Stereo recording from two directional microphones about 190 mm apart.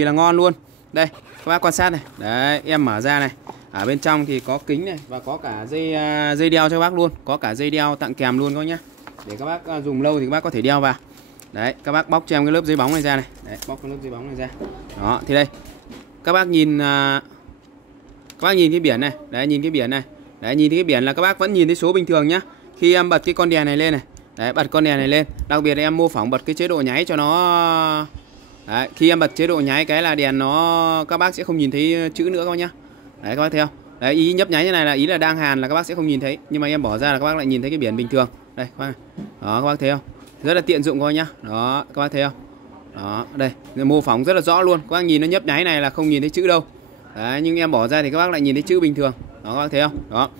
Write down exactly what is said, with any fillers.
thì là ngon luôn. Đây các bác quan sát này, đấy em mở ra này, ở bên trong thì có kính này và có cả dây dây đeo cho các bác luôn, có cả dây đeo tặng kèm luôn các nhá, để các bác dùng lâu thì các bác có thể đeo vào. Đấy các bác bóc cho em cái lớp giấy bóng này ra này, đấy bóc cái lớp giấy bóng này ra. Đó thì đây các bác nhìn các bác nhìn cái biển này, đấy nhìn cái biển này, đấy nhìn cái biển là các bác vẫn nhìn thấy số bình thường nhá. Khi em bật cái con đèn này lên này, đấy bật con đèn này lên, đặc biệt là em mô phỏng bật cái chế độ nháy cho nó. Đấy, khi em bật chế độ nháy cái là đèn nó các bác sẽ không nhìn thấy chữ nữa các bác nhá. Đấy các bác thấy không? Đấy ý nhấp nháy như này là ý là đang hàn là các bác sẽ không nhìn thấy, nhưng mà em bỏ ra là các bác lại nhìn thấy cái biển bình thường. Đây các bác. Đó các bác thấy không? Rất là tiện dụng các bác nhá. Đó các bác thấy không? Đó, đây, mô phỏng rất là rõ luôn. Các bác nhìn nó nhấp nháy này là không nhìn thấy chữ đâu. Đấy, nhưng em bỏ ra thì các bác lại nhìn thấy chữ bình thường. Đó các bác thấy không? Đó.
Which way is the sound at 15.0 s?
65° right (ahead or behind).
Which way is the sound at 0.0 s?
65° right (ahead or behind).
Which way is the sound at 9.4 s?
40° right (ahead or behind).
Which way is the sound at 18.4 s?
60° right (ahead or behind).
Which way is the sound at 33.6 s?
55° right (ahead or behind).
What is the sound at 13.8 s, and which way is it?
Speech, 50° right (ahead or behind).